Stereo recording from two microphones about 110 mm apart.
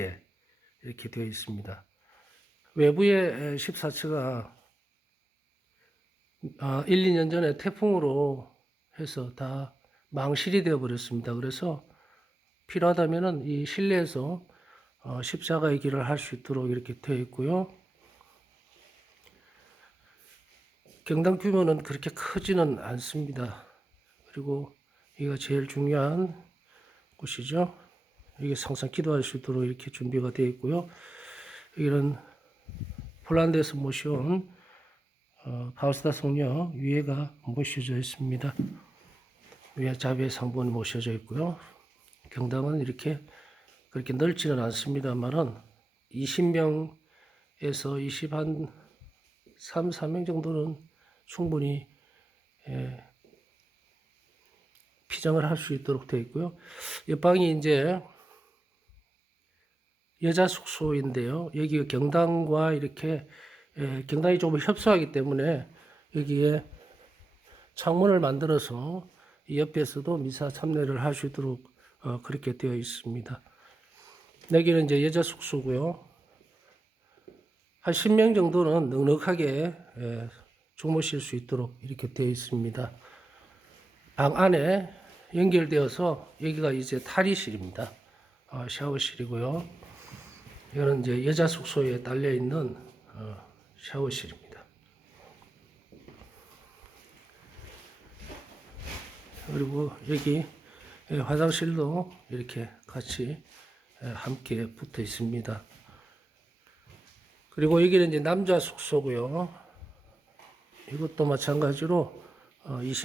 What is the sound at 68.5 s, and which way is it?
Speech, 15° right (ahead or behind).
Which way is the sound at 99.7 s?
15° right (ahead or behind).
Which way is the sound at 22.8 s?
10° right (ahead or behind).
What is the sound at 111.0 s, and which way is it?
Speech, 25° right (ahead or behind).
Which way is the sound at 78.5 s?
15° right (ahead or behind).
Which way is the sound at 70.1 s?
30° right (ahead or behind).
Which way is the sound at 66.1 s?
35° right (ahead or behind).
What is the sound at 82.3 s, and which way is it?
Speech, 20° right (ahead or behind).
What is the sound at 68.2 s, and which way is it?
Speech, 30° right (ahead or behind).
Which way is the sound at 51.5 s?
20° right (ahead or behind).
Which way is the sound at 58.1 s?
15° right (ahead or behind).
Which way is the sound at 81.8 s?
35° right (ahead or behind).